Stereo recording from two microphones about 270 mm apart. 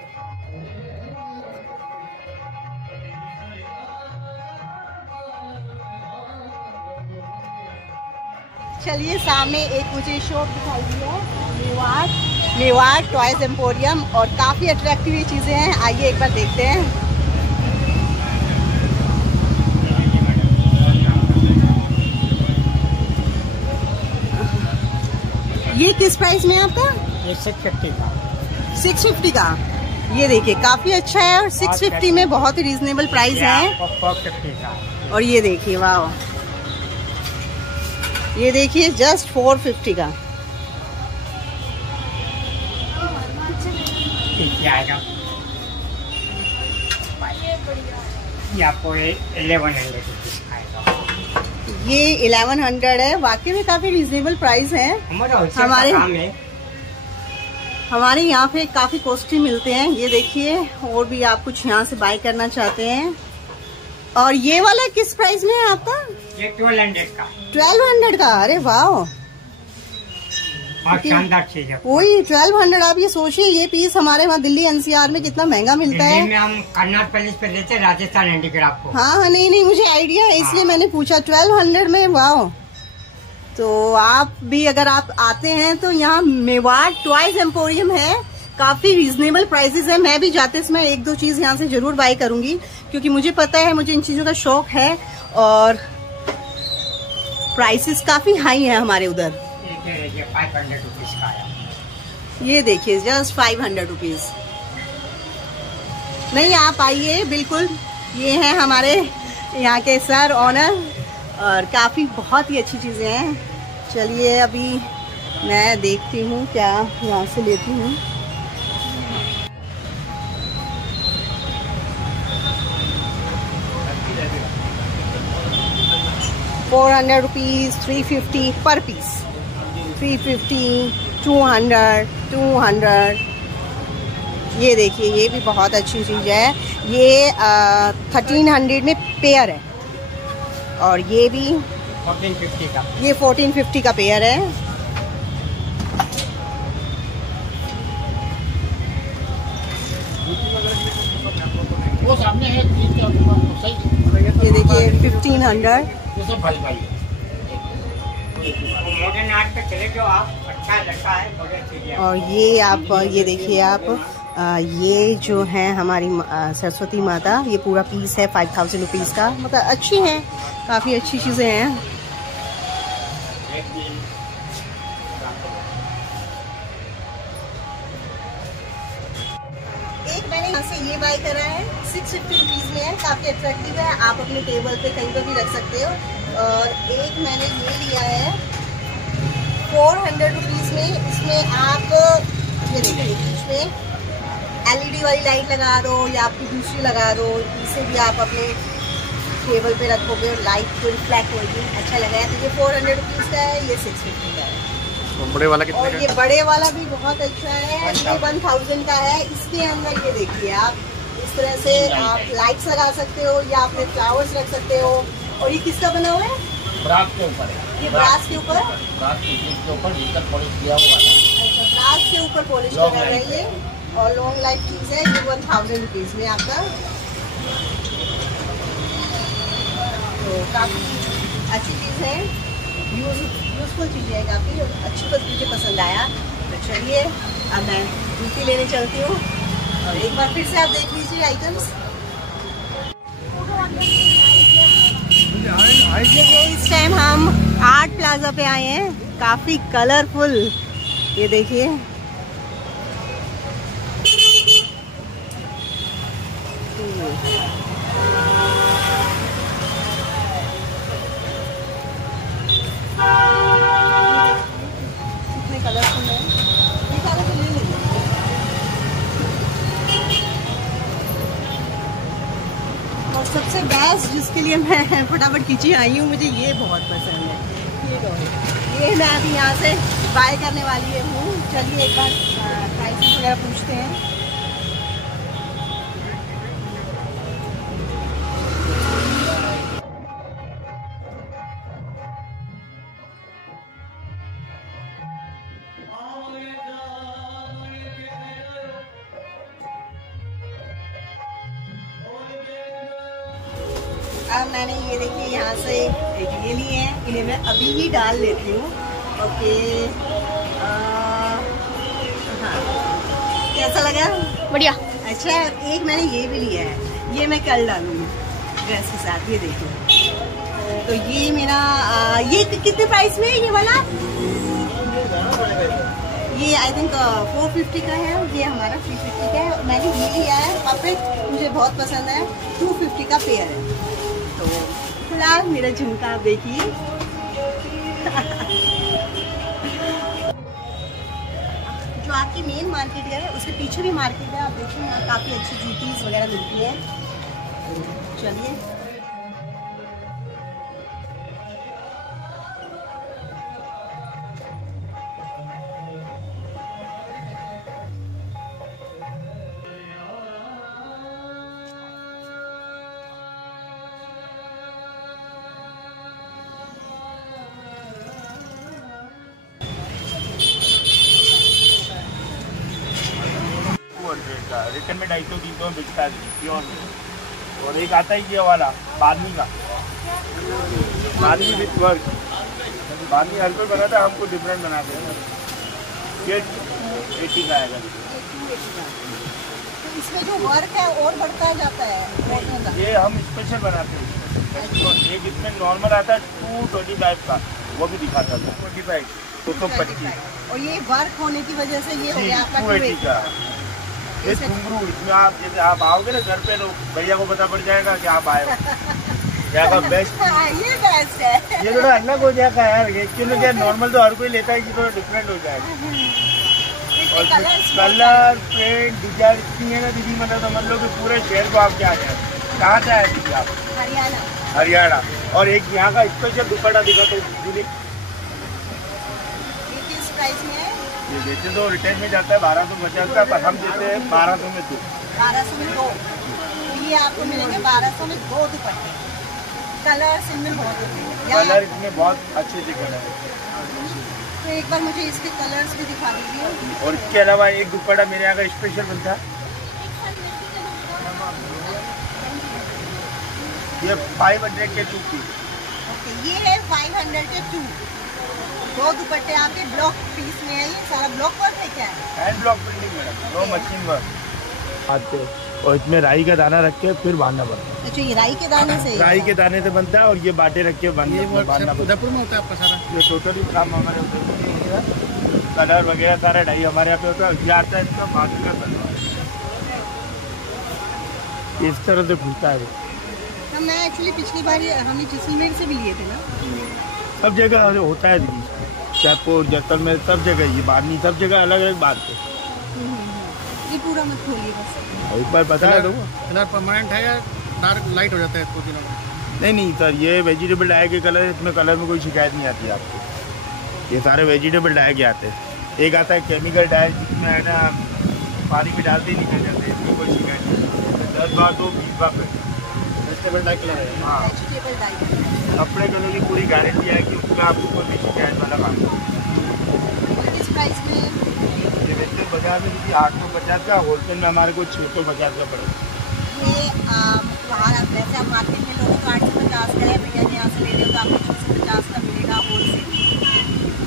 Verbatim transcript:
चलिए सामने एक मुझे शॉप दिखाई दी है, मेवाड़ मेवाड़ टॉयज एम्पोरियम, और काफ़ी अट्रैक्टिव ये चीज़ें हैं। आइए एक बार देखते हैं। ये किस प्राइस में है आपका? ये सिक्स फिफ्टी का। सिक्स फिफ्टी का। ये देखिए काफ़ी अच्छा है, और सिक्स फिफ्टी में बहुत ही रीजनेबल प्राइस है। और ये देखिए वाह, ये देखिए जस्ट फोर फिफ्टी का। ये आपको इलेवन हंड्रेड ये इलेवन हंड्रेड है। वाकई में काफी रीजनेबल प्राइस है। हमारे हमारे यहाँ पे काफी कॉस्टली मिलते हैं। ये देखिए, और भी आप कुछ यहाँ से बाय करना चाहते हैं। और ये वाला किस प्राइस में है आपका? ये ट्वेल्व हंड्रेड का। ट्वेल्व हंड्रेड का, अरे वाह, शानदार चीज है। वही ट्वेल्व हंड्रेड। आप ये सोचिए, ये पीस हमारे वहाँ दिल्ली एनसीआर में कितना महंगा मिलता है। में हम कर्नाटक पैलेस पे लेते हैं, राजस्थान हैंडीक्राफ्ट को। हाँ हाँ, नहीं नहीं, मुझे आइडिया है, इसलिए मैंने पूछा। ट्वेल्व हंड्रेड में, वाह। तो आप भी अगर आप आते हैं तो यहाँ मेवाड़ टॉयज एम्पोरियम है, काफी रीजनेबल प्राइसेस है। मैं भी जाते समय एक दो चीज यहाँ से जरूर बाय करूंगी, क्योंकि मुझे पता है, मुझे इन चीजों का शौक है, और प्राइसेस काफी हाई है हमारे उधर। ये फाइव हंड्रेड रुपीज का है। ये देखिए जस्ट फाइव हंड्रेड रुपीज। नहीं, आप आइए बिल्कुल। ये हैं हमारे यहाँ के सर ऑनर, और काफी बहुत ही अच्छी चीजें हैं। चलिए अभी मैं देखती हूँ क्या यहाँ से लेती हूँ। Four hundred rupees, three fifty पर piece, three fifty, two hundred, two hundred. ये देखिए, ये भी बहुत अच्छी चीज़ है। ये थर्टीन हंड्रेड में पेयर है, और ये भी फोर्टीन फिफ्टी का। ये फोर्टीन फिफ्टी का पेयर है। वो सामने है, ये देखिए फिफ्टीन हंड्रेड। मॉडर्न आर्ट पे चले जाओ आप, अच्छा लगता है। और ये आप ये देखिए आप आ, ये जो है हमारी आ, सरस्वती माता, ये पूरा पीस है फाइव थाउजेंड रुपीज़ का। मतलब अच्छी है, काफ़ी अच्छी चीज़ें हैं। एक मैंने यहाँ से ये बाय करा है, सिक्स फिफ्टी रुपीज़ में है, काफ़ी अट्रैक्टिव है। आप अपने टेबल पे कहीं पर भी रख सकते हो। और एक मैंने ये लिया है फोर हंड्रेड रुपीज़ में। इसमें आप ये देखिए, इसमें एलईडी वाली लाइट लगा दो या आपकी दूसरी लगा दो, इसे भी आप अपने टेबल पे रखोगे और लाइट को रिफ्लेक्ट होगी, अच्छा लगा है। तो ये फोर हंड्रेड रुपीज़ का है, ये सिक्स फिफ्टी का है। तो बड़े वाला कितने का? और ये बड़े वाला भी बहुत अच्छा है, ये वन थाउजेंड का है। इसके अंदर ये देखिए, आप इस तरह से आप लाइट्स लगा सकते हो, या अपने फ्लावर्स रख सकते हो। और ये किसका बना हुआ है? ब्रास के ऊपर है। ये ब्रास के ऊपर, ब्रास के ऊपर डिजिटल पॉलिश किया हुआ है। अच्छा, ब्रास के ऊपर पॉलिश कर रहा है ये, और लॉन्ग लाइफ चीज है। ये वन थाउजेंड रुपीज में आपका, तो काफी अच्छी चीज है, यूज यूजफुल चीज है, काफी अच्छी बात मुझे पसंद आया। तो चलिए अब मैं जूती लेने चलती हूँ, और एक बार फिर से आप देख लीजिए आइटम्स। ये इस टाइम हम आर्ट प्लाजा पे आए हैं, काफी कलरफुल। ये देखिए, कितने कलरफुल है। ये सारे तो ले लीजिए। और सबसे बेस्ट जिसके लिए मैं फटाफट खींची आई हूँ, मुझे ये बहुत पसंद है। ये ये मैं अभी यहाँ से बाय करने वाली हूँ। चलिए एक बार प्राइस वगैरह पूछते हैं। अब मैंने ये देखिए यहाँ से ये लिए हैं, इन्हें मैं अभी ही डाल लेती हूँ। ओके, हाँ, कैसा लगा? बढ़िया। अच्छा, एक मैंने ये भी लिया है, ये मैं कल डालूंगी ड्रेस के साथ। ये देखिए, तो ये मेरा आ, ये कितने प्राइस में है ये वाला? ये आई थिंक फोर फिफ्टी का है, ये हमारा थ्री फिफ्टी का है। मैंने ये लिया है, परफेक्ट, मुझे बहुत पसंद है। टू फिफ्टी का पेयर है। तो फिलहाल मेरा झुमका आप देखिए। जो आपकी मेन मार्केट है उसके पीछे भी मार्केट है, आप देखिए यहाँ काफी अच्छी जूतीज वगैरह मिलती है। चलिए, रिटर्न में ढाई सौ तीन सौ बिकता है प्योर। और एक आता है ये वाला बादमी का, बादमी विथ वर्क। बादमी हर कोई बनाता है, हमको डिफरेंट बनाते हैं। ये एटी का आएगा। इसमें जो वर्क है और बढ़ता जाता है, ये हम स्पेशल बनाते हैं। एक इसमें नॉर्मल आता है टू ट्वेंटी फाइव का, वो भी दिखाता है ट्वेंटी फाइव तो तो पच्चीस। और ये वर्क होने की वजह से ये हो गया आपका टू एटी का। ये घुंघरू, इसमें आप जैसे आप आओगे ना घर पे, लोग भैया को पता पड़ जाएगा कि आप आए हो। यहाँ का बेस्ट ये बेस्ट है। ये थोड़ा अलग हो जाएगा यार, एक्चुअली क्या नॉर्मल तो हर कोई लेता है, ये थोड़ा डिफरेंट हो जाएगा। और कलर प्रिंट डिजाइन इतनी है ना दीदी, मतलब समझ लो कि पूरे शहर को आपके आ जाए। कहाँ से आए दीदी आप? हरियाणा। हरियाणा। और एक यहाँ का स्पेशल दुपट्टा दिखा तो दीदी, किस प्राइस में है? ये देते तो रिटेल में जाता है बारह सौ पचास का, पर हम देते हैं बारह सौ में दो। बारह सौ में दो, तो ये आपको मिलेंगे बारह सौ में दो दुपट्टे। कलर इनमें बहुत होते हैं, कलर इसमें बहुत अच्छे अच्छे कलर है। तो एक बार मुझे इसके कलर्स भी दिखा दीजिए। और इसके अलावा एक दुपट्टा मेरे यहाँ का स्पेशल बनता है, ये फाइव हंड्रेड के टू की। ओके, ये है फाइव हंड्रेड के टू। दो दुपट्टे आपके ब्लॉक पीस में है। ये सारा ब्लॉक वर्क है क्या है? Hand block printing madam, no machine work आते। और इसमें राई का दाना रख के फिर बांधना पड़ता है। अच्छा, ये राई के दाने से? राई के दाने से बनता है। और ये बाटे रख के बांधना पड़ता है। उदयपुर में होता है आपका सारा? ये टोटली काम हमारे उदयपुर में। कलर वगैरह सारा डाई हमारे यहाँ पे होता है। ये आता है इसका बांध का कलर, इस तरह से खुलता है। मैं एक्चुअली पिछली बार हमने जैसलमेर से भी लिए थे ना, सब जगह होता है दीदी, जयपुर जैसलमेर सब जगह, ये बादमी सब जगह अलग अलग बात है। ये पूरा मत खोलिए बस, एक बार बता दो। कलर परमानेंट है या डार्क लाइट हो जाता है इसको दिनों में? नहीं नहीं सर, ये वेजिटेबल डाई के कलर, इसमें कलर में कोई शिकायत नहीं आती आपको। ये सारे वेजिटेबल डाई के आते हैं। एक आता है केमिकल डाई, जिसमें है ना पानी में डालते ही निकल जाते हैं, इसमें कोई शिकायत नहीं। दस बार तो बीस बार वेजिटेबल डाई कलर है। हाँ, वेजिटेबल डाई अपने कलर की पूरी गारंटी है कि उसमें आपको कोई शिकायत वाला काम। किस प्राइस में ये बेचते बाजार में? दीदी आठ सौ पचास का, होलसेल में हमारे को छः सौ पचास का पड़ेगा। ये बाहर वैसे आप मार्केट में लोग तो आठ सौ पचास का है, भैया यहाँ से ले रहे हो तो आपको छः सौ पचास का मिलेगा होलसेल।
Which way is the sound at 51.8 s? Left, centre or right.
Centre.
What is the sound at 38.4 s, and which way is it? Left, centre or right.
A woman's voice, centre.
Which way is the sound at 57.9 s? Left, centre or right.
Centre.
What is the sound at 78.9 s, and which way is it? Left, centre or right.
A woman's voice, centre.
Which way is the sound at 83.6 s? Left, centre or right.
Centre.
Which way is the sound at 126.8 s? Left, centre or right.
Centre.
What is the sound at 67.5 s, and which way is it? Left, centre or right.
A woman's voice, centre.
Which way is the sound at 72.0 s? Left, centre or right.
Centre.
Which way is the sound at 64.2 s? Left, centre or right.
Centre.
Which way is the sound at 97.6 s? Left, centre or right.
Centre.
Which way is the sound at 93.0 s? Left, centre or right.
Centre.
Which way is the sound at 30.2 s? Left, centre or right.
Centre.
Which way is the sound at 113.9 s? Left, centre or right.
Centre.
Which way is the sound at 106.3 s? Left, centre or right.
Centre.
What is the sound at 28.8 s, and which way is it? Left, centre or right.
Speech, centre.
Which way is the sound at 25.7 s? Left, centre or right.
Centre.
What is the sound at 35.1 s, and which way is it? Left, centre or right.
A woman's voice, centre.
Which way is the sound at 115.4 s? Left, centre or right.
Centre.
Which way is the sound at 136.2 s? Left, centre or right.
Centre.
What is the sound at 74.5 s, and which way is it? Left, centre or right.
A woman's voice, centre.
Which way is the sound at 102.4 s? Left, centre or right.
Centre.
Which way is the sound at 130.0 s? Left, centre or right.
Centre.